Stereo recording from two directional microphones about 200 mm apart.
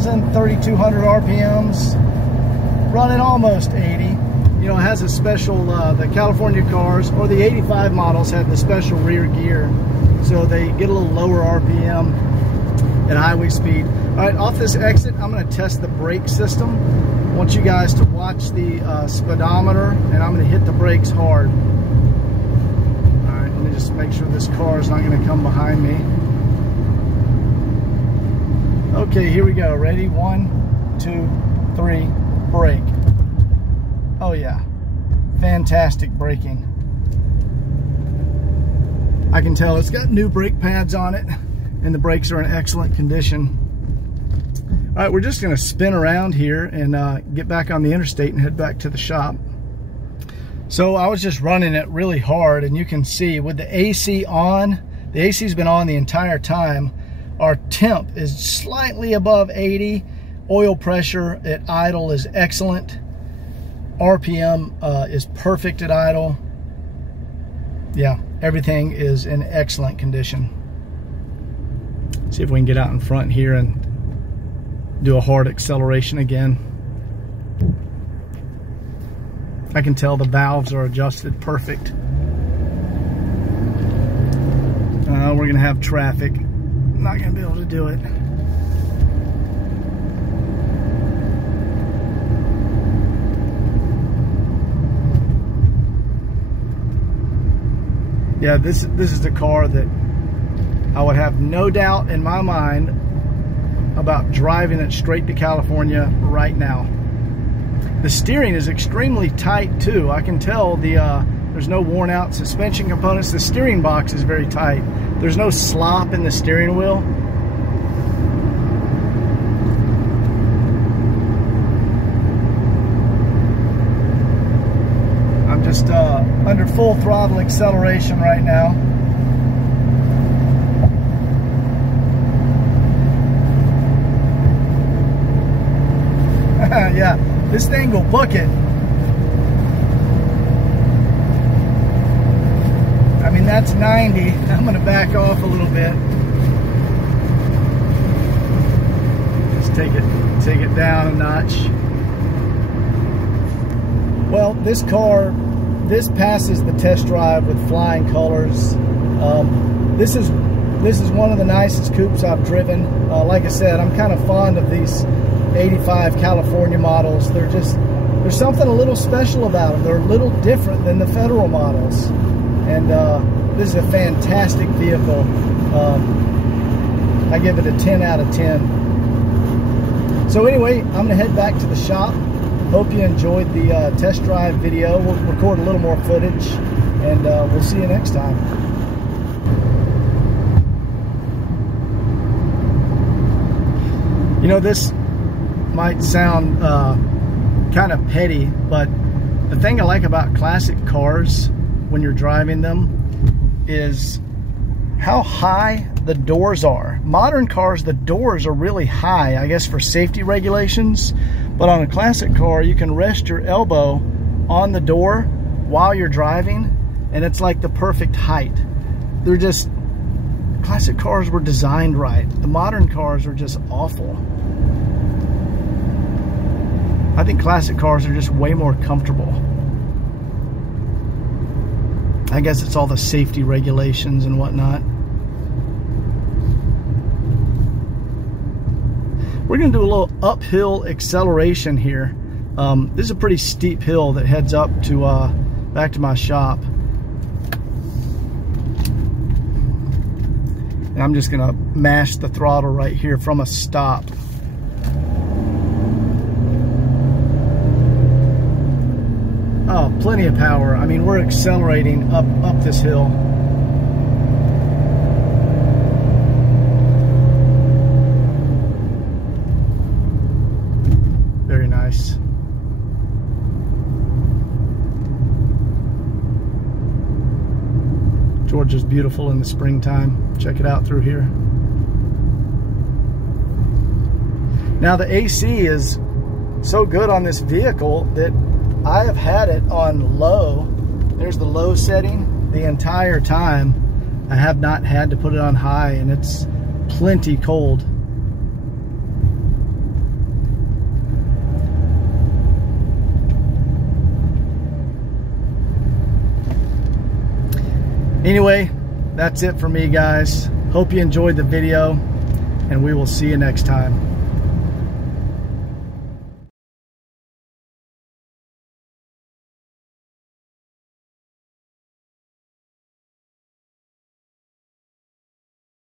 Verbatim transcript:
thirty-two hundred R P Ms, running almost eighty. You know, it has a special, uh, the California cars or the eighty-five models have the special rear gear, so they get a little lower R P M at highway speed. All right, off this exit, I'm going to test the brake system. I want you guys to watch the uh, speedometer, and I'm going to hit the brakes hard. All right, let me just make sure this car is not going to come behind me. Okay, here we go. Ready? One, two, three, brake. Oh yeah, fantastic braking. I can tell it's got new brake pads on it, and the brakes are in excellent condition. All right, we're just gonna spin around here and uh, get back on the interstate and head back to the shop. So I was just running it really hard, and you can see with the A C on, the A C's been on the entire time. Our temp is slightly above eighty. Oil pressure at idle is excellent. R P M uh, is perfect at idle. Yeah, everything is in excellent condition. See if we can get out in front here and do a hard acceleration again. I can tell the valves are adjusted perfect. Uh, we're gonna have traffic. Not gonna be able to do it. Yeah, this this is the car that I would have no doubt in my mind about driving it straight to California right now. The steering is extremely tight too. I can tell the uh, there's no worn out suspension components. The steering box is very tight. There's no slop in the steering wheel. I'm just uh, under full throttle acceleration right now. Yeah, this thing will book it. I mean, that's ninety. I'm going to back off a little bit. Just take it, take it down a notch. Well, this car, this passes the test drive with flying colors. Um, this is this is one of the nicest coupes I've driven. Uh, like I said, I'm kind of fond of these eighty-five California models. They're just, there's something a little special about them. They're a little different than the Federal models. And uh, this is a fantastic vehicle. Um, I give it a ten out of ten. So anyway, I'm gonna head back to the shop. Hope you enjoyed the uh, test drive video. We'll record a little more footage, and uh, we'll see you next time. You know, this might sound uh, kind of petty, but the thing I like about classic cars when you're driving them is how high the doors are. Modern cars, the doors are really high, I guess for safety regulations, but on a classic car, you can rest your elbow on the door while you're driving, and it's like the perfect height. They're just, classic cars were designed right. The modern cars are just awful. I think classic cars are just way more comfortable. I guess it's all the safety regulations and whatnot. We're going to do a little uphill acceleration here. Um, this is a pretty steep hill that heads up to uh, back to my shop. And I'm just going to mash the throttle right here from a stop. Oh, plenty of power. I mean, we're accelerating up up this hill. Very nice. Georgia's beautiful in the springtime. Check it out through here. Now the A C is so good on this vehicle that I have had it on low. There's the low setting the entire time. I have not had to put it on high, and it's plenty cold. Anyway, that's it for me, guys. Hope you enjoyed the video, and we will see you next time.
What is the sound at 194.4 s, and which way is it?
Speech, centre (ahead or behind).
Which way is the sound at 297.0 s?
Centre (ahead or behind).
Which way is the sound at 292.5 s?
10° left (ahead or behind).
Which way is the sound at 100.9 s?
5° left (ahead or behind).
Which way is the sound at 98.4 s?
15° left (ahead or behind).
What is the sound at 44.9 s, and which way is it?
Speech, 5° left (ahead or behind).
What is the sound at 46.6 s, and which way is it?
Speech, 5° left (ahead or behind).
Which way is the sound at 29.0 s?
5° left (ahead or behind).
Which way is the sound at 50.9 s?
Centre (ahead or behind).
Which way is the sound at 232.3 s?
5° left (ahead or behind).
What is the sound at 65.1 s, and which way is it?
Speech, centre (ahead or behind).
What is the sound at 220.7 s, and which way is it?
Speech, 10° left (ahead or behind).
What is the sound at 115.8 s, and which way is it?
Speech, 10° left (ahead or behind).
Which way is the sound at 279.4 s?
5° left (ahead or behind).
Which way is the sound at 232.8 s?
5° left (ahead or behind).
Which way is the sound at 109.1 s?
10° left (ahead or behind).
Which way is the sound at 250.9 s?
10° left (ahead or behind).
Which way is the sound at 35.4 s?
5° left (ahead or behind).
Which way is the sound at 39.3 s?
15° left (ahead or behind).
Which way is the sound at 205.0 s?
10° left (ahead or behind).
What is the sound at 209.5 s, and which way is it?
Speech, 10° left (ahead or behind).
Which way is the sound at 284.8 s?
5° left (ahead or behind).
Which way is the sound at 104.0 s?
5° left (ahead or behind).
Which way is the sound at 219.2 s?
15° left (ahead or behind).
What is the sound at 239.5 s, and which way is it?
Speech, 5° left (ahead or behind).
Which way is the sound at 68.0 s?
5° left (ahead or behind).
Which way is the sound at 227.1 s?
5° left (ahead or behind).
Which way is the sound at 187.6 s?
20° right (ahead or behind).